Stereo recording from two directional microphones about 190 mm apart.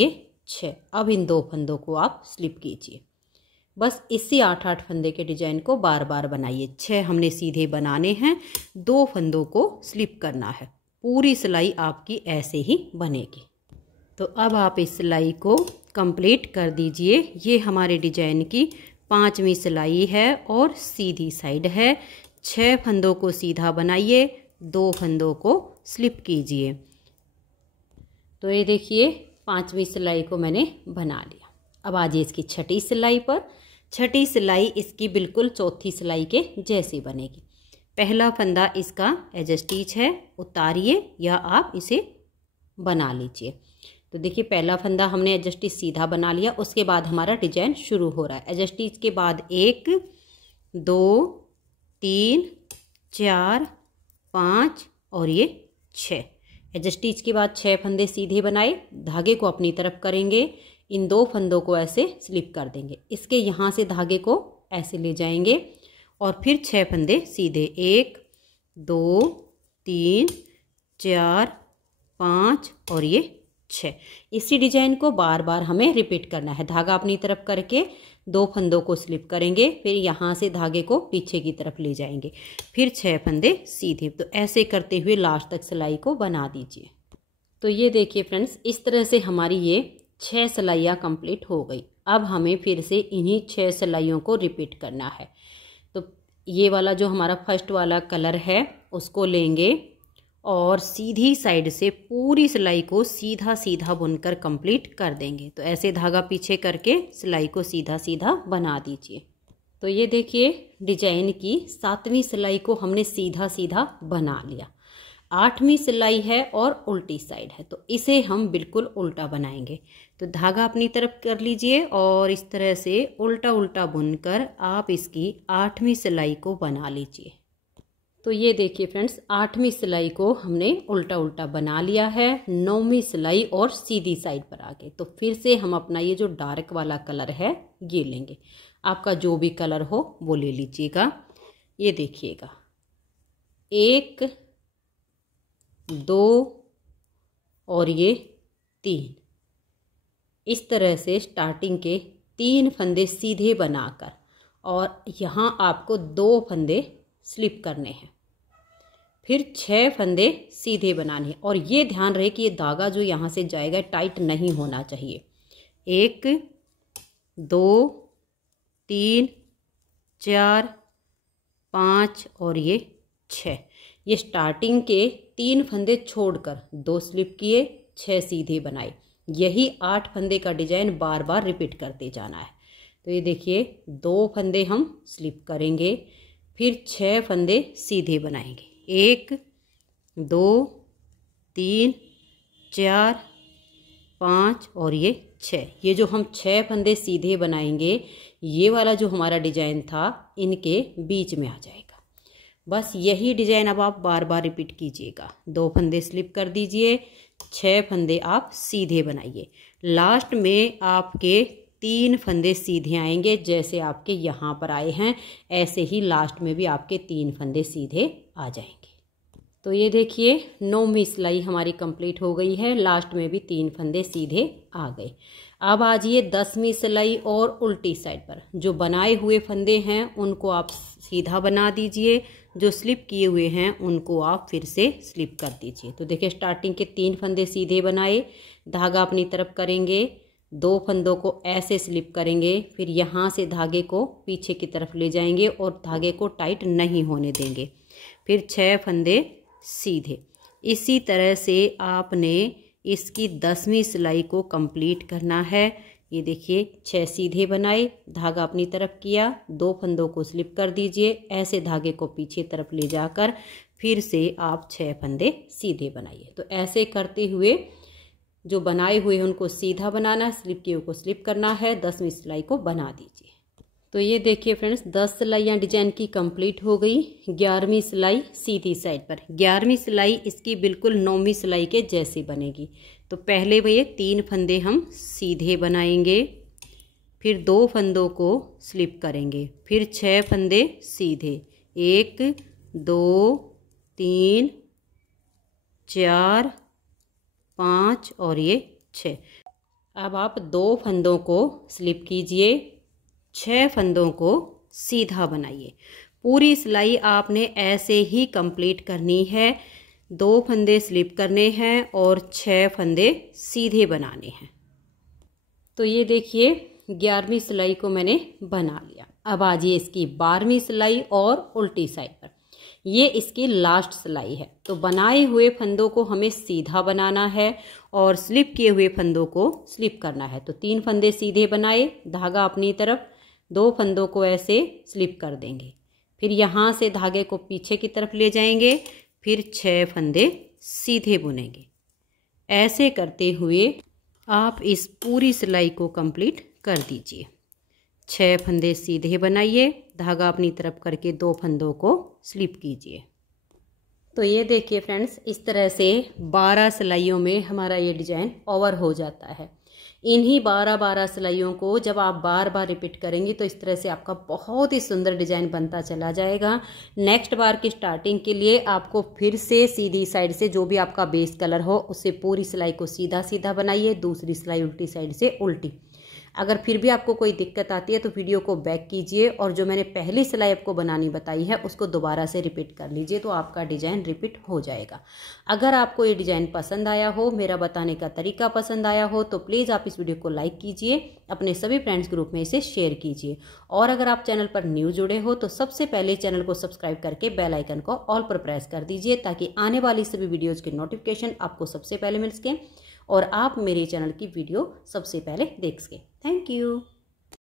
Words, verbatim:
ये छः। अब इन दो फंदों को आप स्लिप कीजिए। बस इसी आठ आठ फंदे के डिजाइन को बार बार बनाइए। छः हमने सीधे बनाने हैं, दो फंदों को स्लिप करना है। पूरी सिलाई आपकी ऐसे ही बनेगी। तो अब आप इस सिलाई को कंप्लीट कर दीजिए। ये हमारे डिजाइन की पांचवी सिलाई है और सीधी साइड है। छः फंदों को सीधा बनाइए, दो फंदों को स्लिप कीजिए। तो ये देखिए पांचवी सिलाई को मैंने बना लिया। अब आइए इसकी छठी सिलाई पर। छठी सिलाई इसकी बिल्कुल चौथी सिलाई के जैसी बनेगी। पहला फंदा इसका एज स्टिच है, उतारिए या आप इसे बना लीजिए। तो देखिए पहला फंदा हमने एज स्टिच सीधा बना लिया, उसके बाद हमारा डिजाइन शुरू हो रहा है। एज स्टिच के बाद एक, दो, तीन, चार, पाँच और ये छः। एज स्टिच के बाद छः फंदे सीधे बनाए, धागे को अपनी तरफ करेंगे, इन दो फंदों को ऐसे स्लिप कर देंगे। इसके यहाँ से धागे को ऐसे ले जाएंगे और फिर छः फंदे सीधे, एक, दो, तीन, चार, पाँच और ये छः। इसी डिजाइन को बार बार हमें रिपीट करना है। धागा अपनी तरफ करके दो फंदों को स्लिप करेंगे, फिर यहाँ से धागे को पीछे की तरफ ले जाएंगे, फिर छः फंदे सीधे। तो ऐसे करते हुए लास्ट तक सिलाई को बना दीजिए। तो ये देखिए फ्रेंड्स, इस तरह से हमारी ये छः सिलाइयाँ कंप्लीट हो गई। अब हमें फिर से इन्हीं छः सिलाइयों को रिपीट करना है। तो ये वाला जो हमारा फर्स्ट वाला कलर है उसको लेंगे और सीधी साइड से पूरी सिलाई को सीधा सीधा बुनकर कंप्लीट कर देंगे। तो ऐसे धागा पीछे करके सिलाई को सीधा सीधा बना दीजिए। तो ये देखिए डिजाइन की सातवीं सिलाई को हमने सीधा सीधा बना लिया। आठवीं सिलाई है और उल्टी साइड है, तो इसे हम बिल्कुल उल्टा बनाएंगे। तो धागा अपनी तरफ कर लीजिए और इस तरह से उल्टा उल्टा बुनकर आप इसकी आठवीं सिलाई को बना लीजिए। तो ये देखिए फ्रेंड्स, आठवीं सिलाई को हमने उल्टा उल्टा बना लिया है। नौवीं सिलाई और सीधी साइड पर आ गए। तो फिर से हम अपना ये जो डार्क वाला कलर है ये लेंगे। आपका जो भी कलर हो वो ले लीजिएगा। ये देखिएगा, एक, दो और ये तीन। इस तरह से स्टार्टिंग के तीन फंदे सीधे बनाकर और यहाँ आपको दो फंदे स्लिप करने हैं, फिर छः फंदे सीधे बनाने हैं। और ये ध्यान रहे कि ये धागा जो यहाँ से जाएगा टाइट नहीं होना चाहिए। एक, दो, तीन, चार, पाँच और ये छः। ये स्टार्टिंग के तीन फंदे छोड़कर दो स्लिप किए, छः सीधे बनाए। यही आठ फंदे का डिजाइन बार बार रिपीट करते जाना है। तो ये देखिए, दो फंदे हम स्लिप करेंगे, फिर छः फंदे सीधे बनाएंगे। एक, दो, तीन, चार, पाँच और ये छः। ये जो हम छः फंदे सीधे बनाएंगे, ये वाला जो हमारा डिजाइन था इनके बीच में आ जाएगा। बस यही डिजाइन अब आप बार बार रिपीट कीजिएगा। दो फंदे स्लिप कर दीजिए, छः फंदे आप सीधे बनाइए। लास्ट में आपके तीन फंदे सीधे आएंगे, जैसे आपके यहाँ पर आए हैं ऐसे ही लास्ट में भी आपके तीन फंदे सीधे आ जाएंगे। तो ये देखिए नौवीं सिलाई हमारी कंप्लीट हो गई है। लास्ट में भी तीन फंदे सीधे आ गए। अब आज ये दसवीं सिलाई और उल्टी साइड पर जो बनाए हुए फंदे हैं उनको आप सीधा बना दीजिए, जो स्लिप किए हुए हैं उनको आप फिर से स्लिप कर दीजिए। तो देखिए स्टार्टिंग के तीन फंदे सीधे बनाए, धागा अपनी तरफ करेंगे, दो फंदों को ऐसे स्लिप करेंगे, फिर यहाँ से धागे को पीछे की तरफ ले जाएंगे और धागे को टाइट नहीं होने देंगे। फिर छः फंदे सीधे। इसी तरह से आपने इसकी दसवीं सिलाई को कंप्लीट करना है। ये देखिए छः सीधे बनाए, धागा अपनी तरफ किया, दो फंदों को स्लिप कर दीजिए, ऐसे धागे को पीछे तरफ ले जाकर फिर से आप छः फंदे सीधे बनाइए। तो ऐसे करते हुए जो बनाए हुए हैं उनको सीधा बनाना, स्लिप किए को स्लिप करना है, दसवीं सिलाई को बना दीजिए। तो ये देखिए फ्रेंड्स दस सिलाइयाँ डिजाइन की कंप्लीट हो गई। ग्यारहवीं सिलाई सीधी साइड पर। ग्यारहवीं सिलाई इसकी बिल्कुल नौवीं सिलाई के जैसी बनेगी। तो पहले ये तीन फंदे हम सीधे बनाएंगे, फिर दो फंदों को स्लिप करेंगे, फिर छः फंदे सीधे, एक दो तीन चार पाँच और ये छः। अब आप दो फंदों को स्लिप कीजिए, छः फंदों को सीधा बनाइए। पूरी सिलाई आपने ऐसे ही कंप्लीट करनी है। दो फंदे स्लिप करने हैं और छः फंदे सीधे बनाने हैं। तो ये देखिए ग्यारहवीं सिलाई को मैंने बना लिया। अब आजिए इसकी बारहवीं सिलाई और उल्टी साइड पर। ये इसकी लास्ट सिलाई है। तो बनाए हुए फंदों को हमें सीधा बनाना है और स्लिप किए हुए फंदों को स्लिप करना है। तो तीन फंदे सीधे बनाए, धागा अपनी तरफ, दो फंदों को ऐसे स्लिप कर देंगे, फिर यहाँ से धागे को पीछे की तरफ ले जाएंगे, फिर छः फंदे सीधे बुनेंगे। ऐसे करते हुए आप इस पूरी सिलाई को कंप्लीट कर दीजिए। छः फंदे सीधे बनाइए, धागा अपनी तरफ करके दो फंदों को स्लिप कीजिए। तो ये देखिए फ्रेंड्स इस तरह से बारह सिलाइयों में हमारा ये डिजाइन ओवर हो जाता है। इन्हीं बारह बारह सिलाइयों को जब आप बार बार रिपीट करेंगे तो इस तरह से आपका बहुत ही सुंदर डिजाइन बनता चला जाएगा। नेक्स्ट बार की स्टार्टिंग के लिए आपको फिर से सीधी साइड से जो भी आपका बेस कलर हो उससे पूरी सिलाई को सीधा सीधा बनाइए, दूसरी सिलाई उल्टी साइड से उल्टी। अगर फिर भी आपको कोई दिक्कत आती है तो वीडियो को बैक कीजिए और जो मैंने पहली सिलाई आपको बनानी बताई है उसको दोबारा से रिपीट कर लीजिए, तो आपका डिजाइन रिपीट हो जाएगा। अगर आपको ये डिजाइन पसंद आया हो, मेरा बताने का तरीका पसंद आया हो, तो प्लीज़ आप इस वीडियो को लाइक कीजिए, अपने सभी फ्रेंड्स ग्रुप में इसे शेयर कीजिए। और अगर आप चैनल पर न्यू जुड़े हो तो सबसे पहले चैनल को सब्सक्राइब करके बेल आइकन को ऑल पर प्रेस कर दीजिए, ताकि आने वाली सभी वीडियोज़ के नोटिफिकेशन आपको सबसे पहले मिल सकें और आप मेरे चैनल की वीडियो सबसे पहले देख सकें। Thank you.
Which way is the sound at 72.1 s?
45° left (ahead or behind).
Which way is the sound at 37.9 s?
40° left (ahead or behind).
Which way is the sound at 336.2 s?
25° left (ahead or behind).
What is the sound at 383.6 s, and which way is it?
A woman's voice, 20° left (ahead or behind).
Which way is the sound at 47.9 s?
25° left (ahead or behind).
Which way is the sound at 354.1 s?
20° left (ahead or behind).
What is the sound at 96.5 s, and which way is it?
A woman's voice, 25° left (ahead or behind).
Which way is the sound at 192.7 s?
40° left (ahead or behind).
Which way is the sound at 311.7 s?
45° left (ahead or behind).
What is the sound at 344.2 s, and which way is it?
Speech, 40° left (ahead or behind).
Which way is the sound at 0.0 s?
30° left (ahead or behind).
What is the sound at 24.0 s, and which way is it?
Speech, 45° left (ahead or behind).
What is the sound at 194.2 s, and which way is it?
A woman's voice, 40° left (ahead or behind).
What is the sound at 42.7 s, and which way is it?
A woman's voice, 30° left (ahead or behind).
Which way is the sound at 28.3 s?
25° left (ahead or behind).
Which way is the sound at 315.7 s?
25° left (ahead or behind).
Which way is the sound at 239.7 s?
30° left (ahead or behind).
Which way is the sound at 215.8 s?
30° left (ahead or behind).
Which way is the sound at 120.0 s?
40° left (ahead or behind).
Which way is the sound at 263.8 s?
40° left (ahead or behind).